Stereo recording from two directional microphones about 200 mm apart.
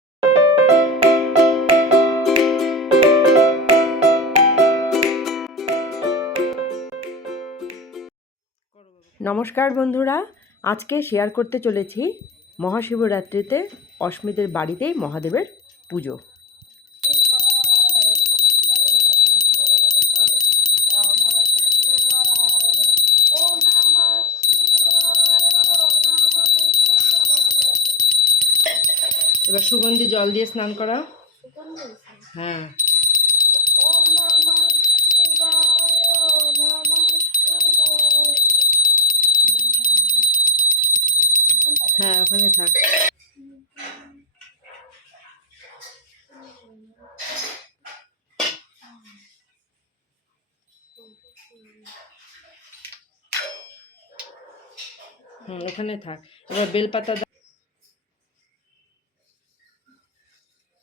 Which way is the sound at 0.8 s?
Centre (ahead or behind).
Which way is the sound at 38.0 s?
45° left (ahead or behind).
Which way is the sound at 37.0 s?
45° left (ahead or behind).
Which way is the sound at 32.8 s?
45° left (ahead or behind).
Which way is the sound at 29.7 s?
25° left (ahead or behind).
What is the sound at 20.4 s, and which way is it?
Bicycle bell, 50° left (ahead or behind).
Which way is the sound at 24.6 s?
50° left (ahead or behind).